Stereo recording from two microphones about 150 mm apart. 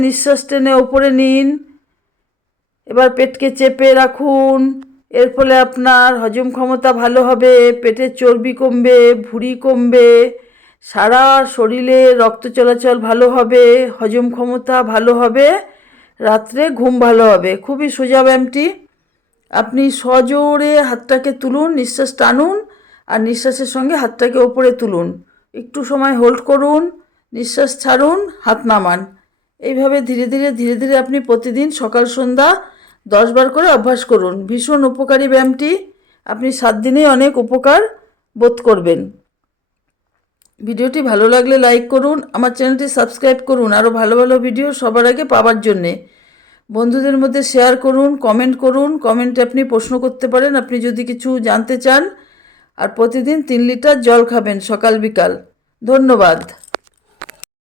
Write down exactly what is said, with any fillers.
নিঃশ্বাস টেনে ওপরে নিন। এবার পেটকে চেপে রাখুন। এর ফলে আপনার হজম ক্ষমতা ভালো হবে, পেটের চর্বি কমবে, ভুঁড়ি কমবে, সারা শরীরে রক্ত চলাচল ভালো হবে, হজম ক্ষমতা ভালো হবে, রাত্রে ঘুম ভালো হবে। খুবই সোজা ব্যায়ামটি। আপনি সজোরে হাতটাকে তুলুন, নিঃশ্বাস টানুন আর নিঃশ্বাসের সঙ্গে হাতটাকে ওপরে তুলুন, একটু সময় হোল্ড করুন, নিঃশ্বাস ছাড়ুন, হাত নামান। এইভাবে ধীরে ধীরে ধীরে ধীরে আপনি প্রতিদিন সকাল সন্ধ্যা দশ বার করে অভ্যাস করুন। ভীষণ উপকারী ব্যায়ামটি। আপনি সাত দিনেই অনেক উপকার বোধ করবেন। ভিডিওটি ভালো লাগলে লাইক করুন, আমার চ্যানেলটি সাবস্ক্রাইব করুন আরও ভালো ভালো ভিডিও সবার আগে পাওয়ার জন্যে। বন্ধুদের মধ্যে শেয়ার করুন, কমেন্ট করুন। কমেন্টে আপনি প্রশ্ন করতে পারেন আপনি যদি কিছু জানতে চান। আর প্রতিদিন তিন লিটার জল খাবেন সকাল বিকাল। ধন্যবাদ।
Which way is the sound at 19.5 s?
25° left (ahead or behind).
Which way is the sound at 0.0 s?
15° left (ahead or behind).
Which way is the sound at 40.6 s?
25° left (ahead or behind).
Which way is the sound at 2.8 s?
15° left (ahead or behind).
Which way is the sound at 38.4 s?
15° left (ahead or behind).